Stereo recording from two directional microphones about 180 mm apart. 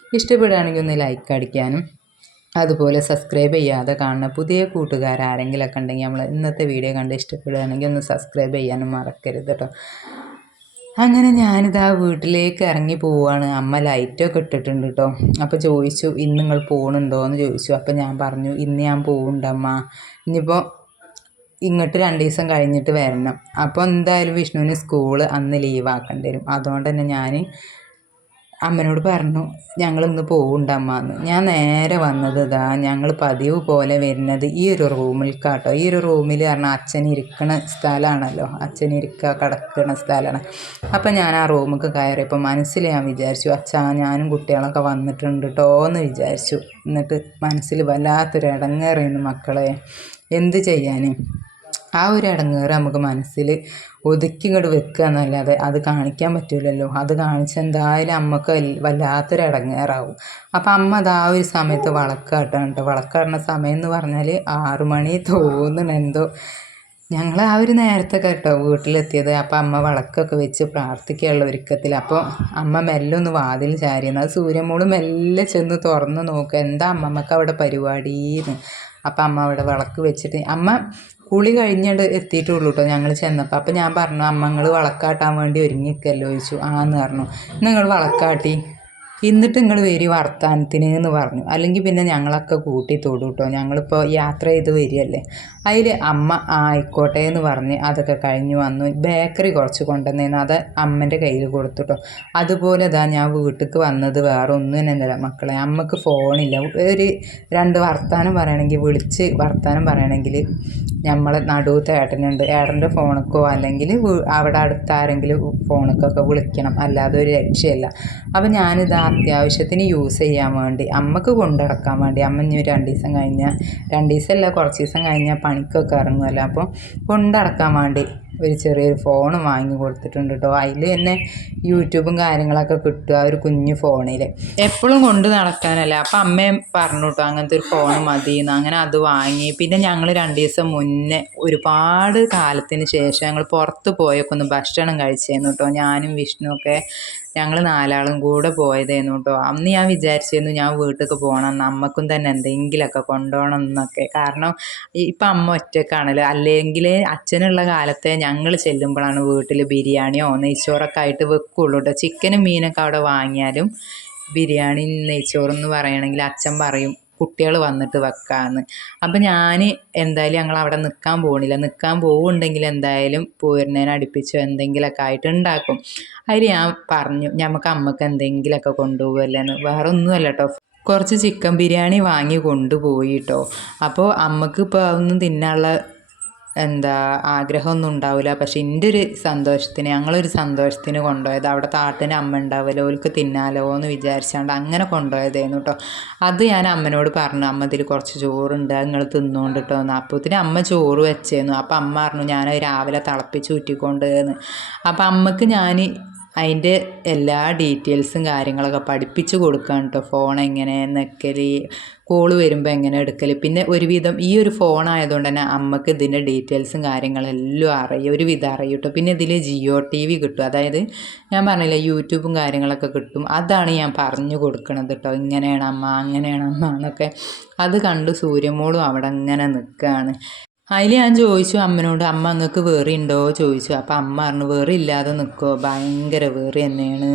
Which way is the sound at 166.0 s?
45° right (ahead or behind).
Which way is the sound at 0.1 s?
25° right (ahead or behind).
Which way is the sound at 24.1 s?
25° right (ahead or behind).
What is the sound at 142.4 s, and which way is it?
Speech, 40° right (ahead or behind).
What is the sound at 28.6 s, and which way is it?
Speech, 30° right (ahead or behind).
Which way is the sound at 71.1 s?
25° right (ahead or behind).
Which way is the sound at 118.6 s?
20° right (ahead or behind).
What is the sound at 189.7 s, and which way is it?
Speech, 35° right (ahead or behind).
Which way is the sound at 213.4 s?
35° right (ahead or behind).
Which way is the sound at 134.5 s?
40° right (ahead or behind).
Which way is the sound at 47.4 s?
20° right (ahead or behind).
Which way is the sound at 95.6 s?
20° right (ahead or behind).